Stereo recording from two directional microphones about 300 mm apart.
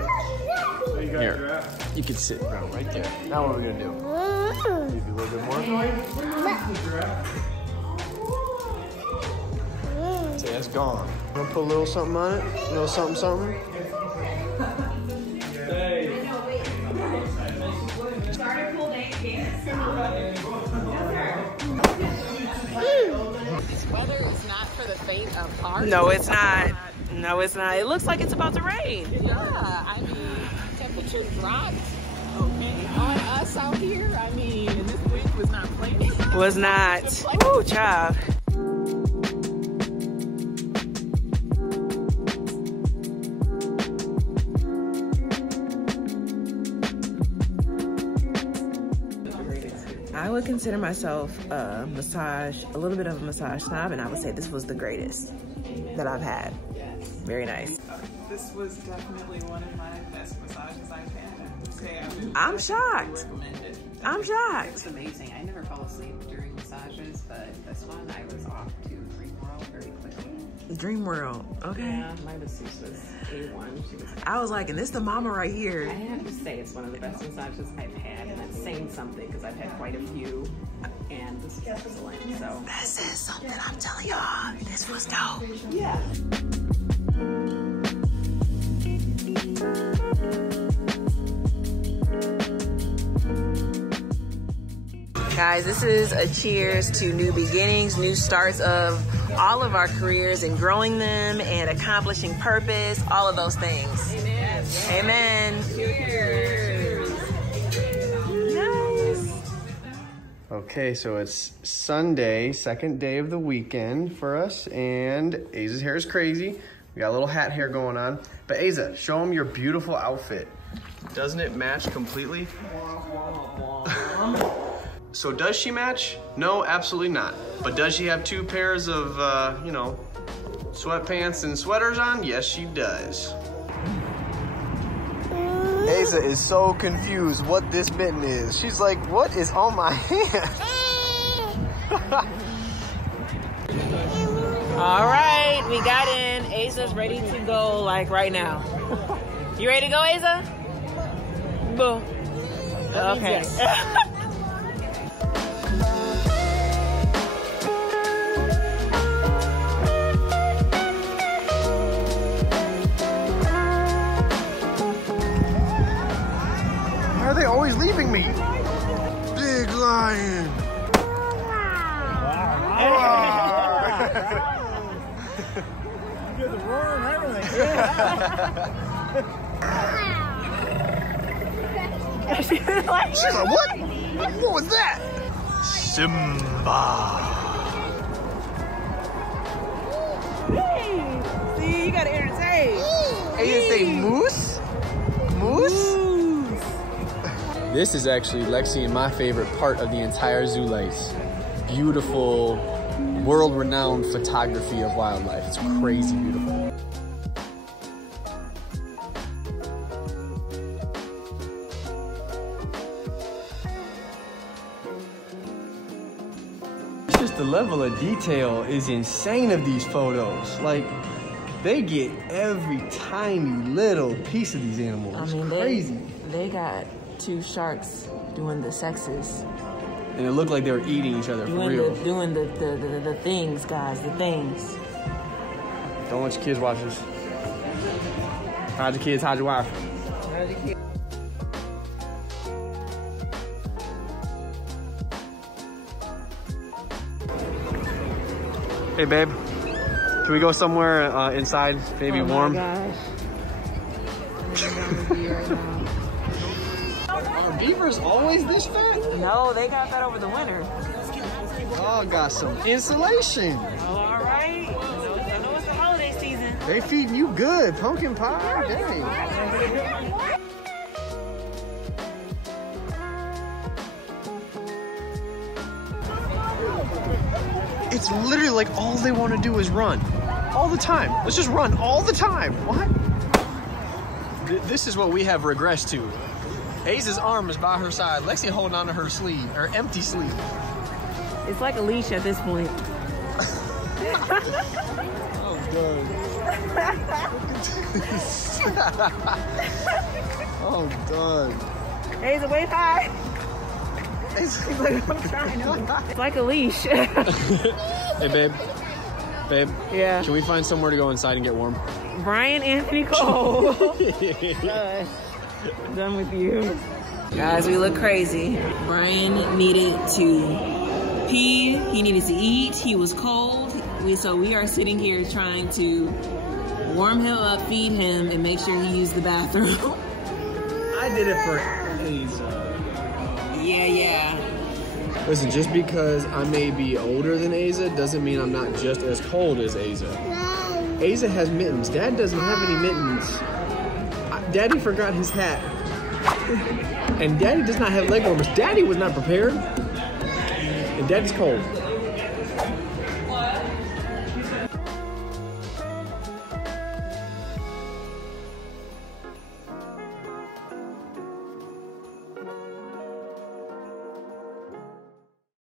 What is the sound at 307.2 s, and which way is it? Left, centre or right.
Speech, centre.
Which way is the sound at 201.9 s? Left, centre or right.
Centre.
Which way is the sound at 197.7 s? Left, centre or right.
Centre.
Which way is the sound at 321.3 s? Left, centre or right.
Left.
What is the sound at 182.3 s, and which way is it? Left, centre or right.
Speech, centre.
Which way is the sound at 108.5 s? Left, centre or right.
Centre.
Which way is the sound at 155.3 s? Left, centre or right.
Centre.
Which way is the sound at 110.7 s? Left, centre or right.
Centre.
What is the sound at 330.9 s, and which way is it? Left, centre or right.
Speech, centre.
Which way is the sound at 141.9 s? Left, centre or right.
Centre.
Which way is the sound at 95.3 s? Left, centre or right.
Centre.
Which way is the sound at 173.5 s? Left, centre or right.
Centre.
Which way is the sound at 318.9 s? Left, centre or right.
Centre.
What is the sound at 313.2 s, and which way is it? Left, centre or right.
Speech, centre.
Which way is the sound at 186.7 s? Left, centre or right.
Centre.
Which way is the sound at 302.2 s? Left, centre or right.
Centre.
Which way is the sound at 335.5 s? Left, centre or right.
Centre.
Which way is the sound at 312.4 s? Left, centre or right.
Right.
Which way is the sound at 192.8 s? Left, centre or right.
Centre.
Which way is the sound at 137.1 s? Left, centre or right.
Centre.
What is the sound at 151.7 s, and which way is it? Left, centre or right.
Speech, centre.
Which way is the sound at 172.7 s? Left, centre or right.
Right.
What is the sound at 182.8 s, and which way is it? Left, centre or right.
Speech, centre.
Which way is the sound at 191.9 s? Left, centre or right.
Right.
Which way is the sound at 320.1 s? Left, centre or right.
Left.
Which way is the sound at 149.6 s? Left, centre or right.
Centre.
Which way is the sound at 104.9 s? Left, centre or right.
Centre.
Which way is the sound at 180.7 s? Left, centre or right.
Right.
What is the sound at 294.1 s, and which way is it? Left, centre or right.
Music, centre.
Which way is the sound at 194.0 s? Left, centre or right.
Centre.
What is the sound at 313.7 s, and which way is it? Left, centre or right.
Speech, centre.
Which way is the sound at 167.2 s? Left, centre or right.
Centre.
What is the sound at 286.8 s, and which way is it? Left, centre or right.
Speech, centre.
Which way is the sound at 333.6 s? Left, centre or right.
Left.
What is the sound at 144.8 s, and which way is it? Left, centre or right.
Speech, centre.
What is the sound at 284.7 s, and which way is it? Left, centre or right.
Speech, centre.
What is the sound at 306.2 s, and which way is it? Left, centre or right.
Speech, right.